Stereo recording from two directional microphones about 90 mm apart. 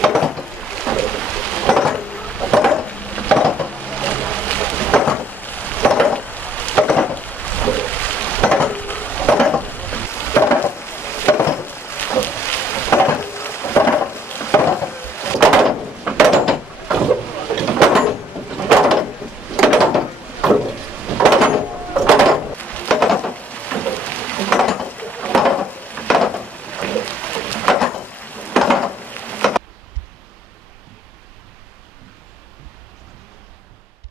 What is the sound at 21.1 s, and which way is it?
Door, 10° right (ahead or behind).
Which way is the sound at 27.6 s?
5° left (ahead or behind).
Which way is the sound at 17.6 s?
5° right (ahead or behind).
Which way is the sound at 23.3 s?
15° left (ahead or behind).